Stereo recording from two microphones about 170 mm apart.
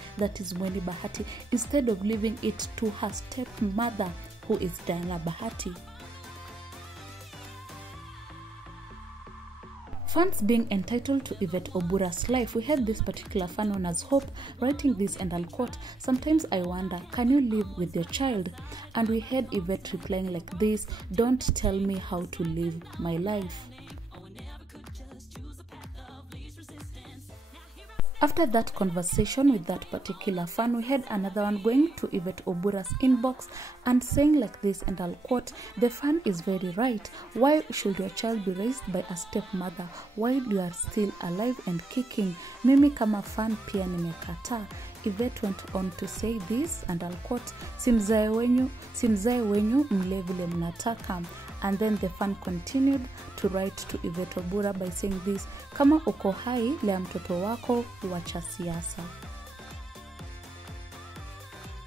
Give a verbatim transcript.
that is Mwende Bahati, instead of leaving it to her stepmother, who is Diana Bahati. Fans being entitled to Yvette Obura's life, we had this particular fan known as Hope writing this, and I'll quote, "Sometimes I wonder, can you live with your child?" And we had Yvette replying like this, "Don't tell me how to live my life." After that conversation with that particular fan, we had another one going to Yvette Obura's inbox and saying like this, and I'll quote, "The fan is very right. Why should your child be raised by a stepmother while you are still alive and kicking? Mimi kama fan pia nimekataa." Yvette went on to say this, and I'll quote, "Simzae wenyu, simzae wenyu mle vile mnataka." And then the fan continued to write to Yvette Obura by saying this, "Kama uko hai, lea mtoto wako, wacha siasa."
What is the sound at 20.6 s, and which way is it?
Speech, 25° right (ahead or behind).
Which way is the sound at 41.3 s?
20° right (ahead or behind).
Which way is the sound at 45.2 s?
20° right (ahead or behind).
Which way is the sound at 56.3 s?
25° right (ahead or behind).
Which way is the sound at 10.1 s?
25° right (ahead or behind).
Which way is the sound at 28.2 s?
20° right (ahead or behind).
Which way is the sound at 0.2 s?
25° right (ahead or behind).